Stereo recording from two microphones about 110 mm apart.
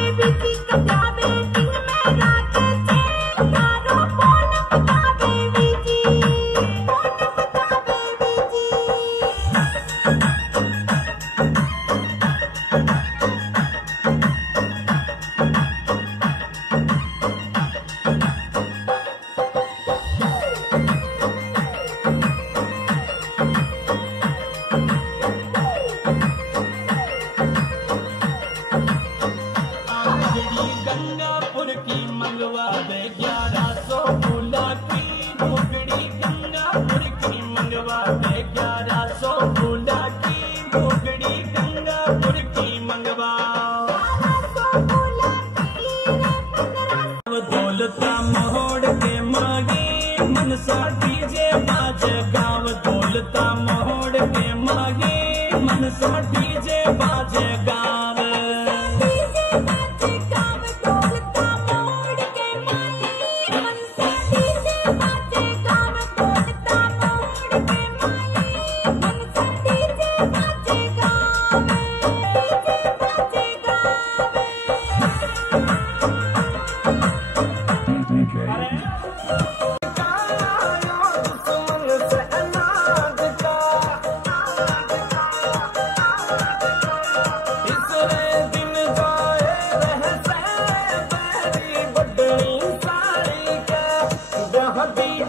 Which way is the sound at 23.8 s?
40° left (ahead or behind).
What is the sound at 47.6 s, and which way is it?
Music, 20° left (ahead or behind).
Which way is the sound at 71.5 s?
20° left (ahead or behind).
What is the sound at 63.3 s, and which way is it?
Music, 20° left (ahead or behind).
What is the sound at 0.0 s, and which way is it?
Music, 10° left (ahead or behind).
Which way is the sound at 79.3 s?
20° left (ahead or behind).